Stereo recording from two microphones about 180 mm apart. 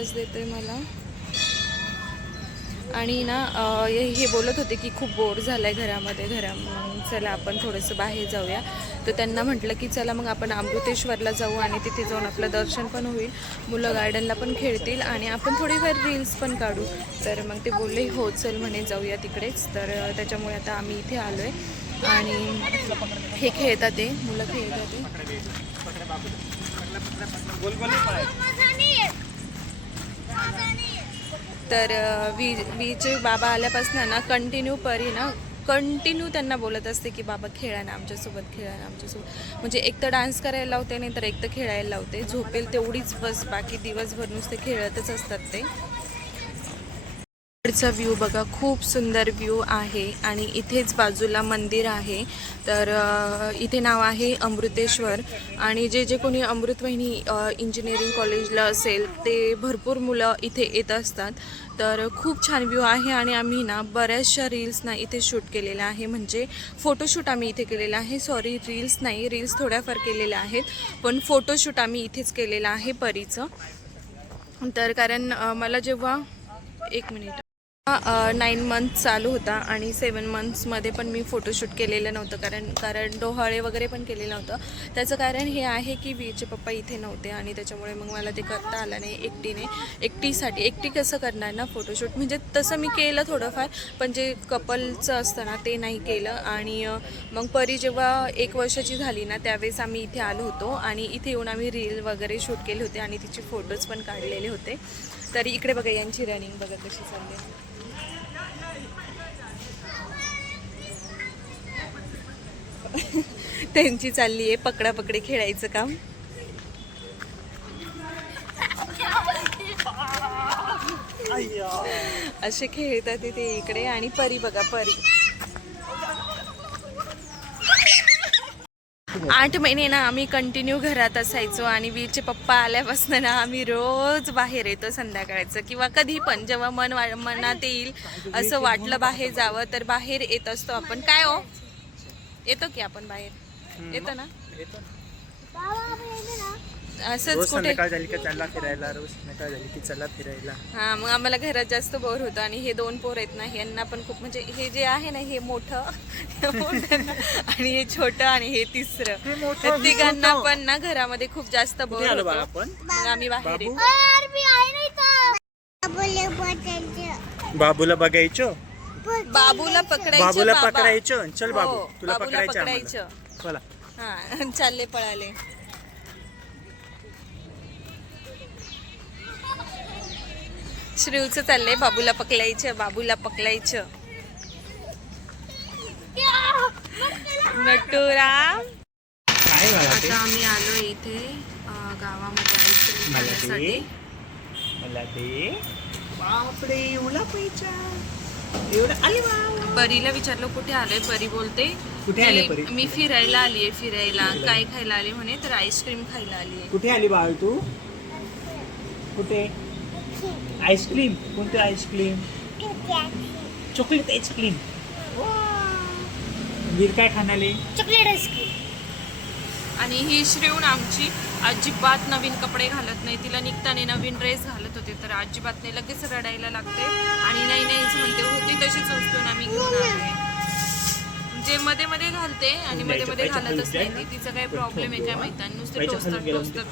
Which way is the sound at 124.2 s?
20° left (ahead or behind).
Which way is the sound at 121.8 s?
5° left (ahead or behind).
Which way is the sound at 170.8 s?
15° right (ahead or behind).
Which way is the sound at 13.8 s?
Centre (ahead or behind).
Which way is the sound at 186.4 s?
10° left (ahead or behind).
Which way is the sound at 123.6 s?
5° left (ahead or behind).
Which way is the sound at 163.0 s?
5° left (ahead or behind).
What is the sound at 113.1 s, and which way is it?
A woman's voice, 15° left (ahead or behind).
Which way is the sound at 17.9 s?
Centre (ahead or behind).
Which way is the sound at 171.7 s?
15° left (ahead or behind).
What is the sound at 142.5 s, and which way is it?
Speech, 10° left (ahead or behind).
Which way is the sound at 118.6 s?
10° right (ahead or behind).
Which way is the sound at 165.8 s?
Centre (ahead or behind).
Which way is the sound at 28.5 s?
40° right (ahead or behind).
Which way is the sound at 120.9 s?
40° right (ahead or behind).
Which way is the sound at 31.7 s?
10° left (ahead or behind).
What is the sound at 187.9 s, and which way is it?
A child's voice, centre (ahead or behind).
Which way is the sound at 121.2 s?
55° right (ahead or behind).